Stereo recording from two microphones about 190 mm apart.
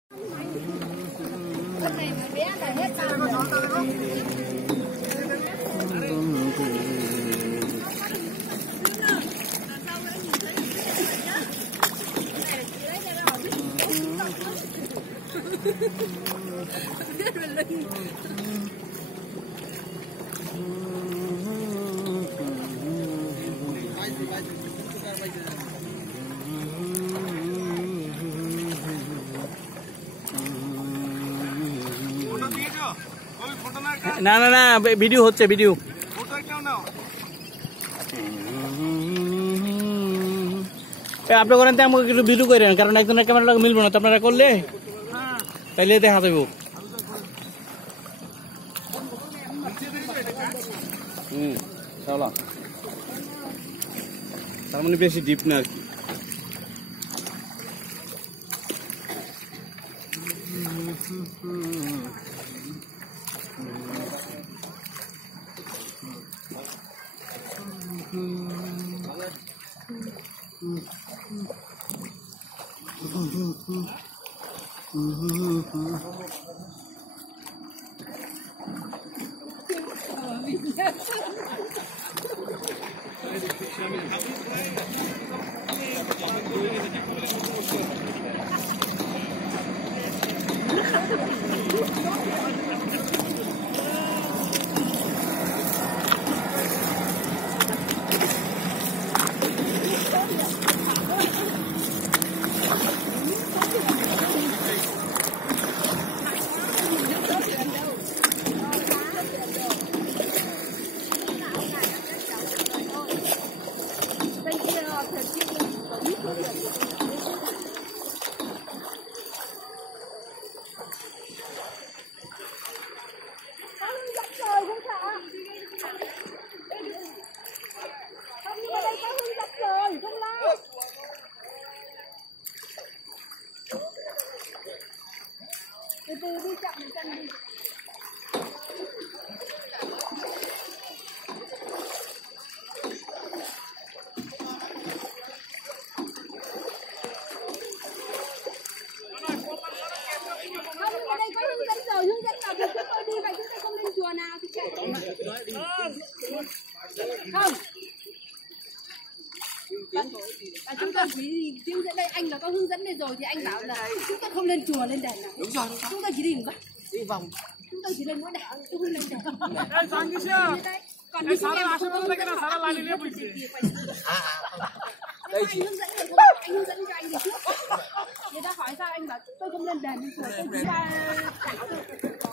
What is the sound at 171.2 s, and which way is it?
A man's voice, 5° right (ahead or behind).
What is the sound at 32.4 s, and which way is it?
Music, 5° left (ahead or behind).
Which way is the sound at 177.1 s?
30° left (ahead or behind).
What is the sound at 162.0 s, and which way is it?
A woman's voice, 50° left (ahead or behind).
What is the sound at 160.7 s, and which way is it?
Speech, 20° left (ahead or behind).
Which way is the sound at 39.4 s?
10° left (ahead or behind).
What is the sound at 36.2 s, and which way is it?
Boat, 5° left (ahead or behind).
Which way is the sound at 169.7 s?
15° right (ahead or behind).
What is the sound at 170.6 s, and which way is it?
A child's voice, 55° left (ahead or behind).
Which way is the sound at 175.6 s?
40° left (ahead or behind).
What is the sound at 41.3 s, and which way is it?
A man's voice, 25° left (ahead or behind).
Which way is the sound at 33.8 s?
10° left (ahead or behind).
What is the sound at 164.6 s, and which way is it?
Speech, 30° left (ahead or behind).